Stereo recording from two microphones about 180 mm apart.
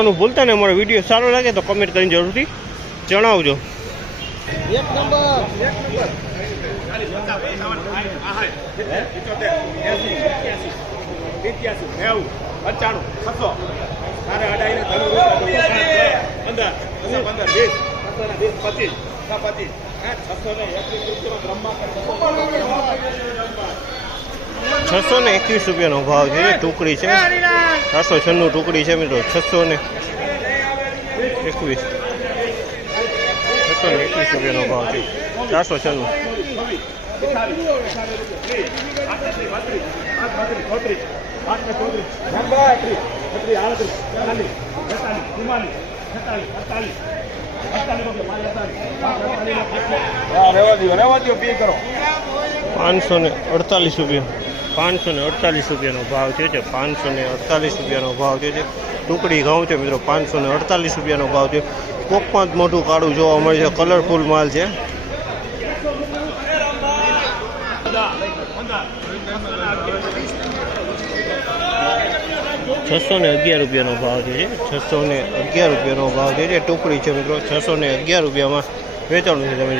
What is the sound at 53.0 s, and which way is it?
Speech, 25° left (ahead or behind).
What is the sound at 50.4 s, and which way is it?
Speech, 35° left (ahead or behind).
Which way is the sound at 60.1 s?
5° left (ahead or behind).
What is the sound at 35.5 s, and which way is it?
A man's voice, centre (ahead or behind).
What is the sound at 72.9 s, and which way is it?
A man's voice, 10° left (ahead or behind).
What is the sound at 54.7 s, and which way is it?
Speech, 10° left (ahead or behind).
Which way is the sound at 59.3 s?
5° left (ahead or behind).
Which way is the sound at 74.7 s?
Centre (ahead or behind).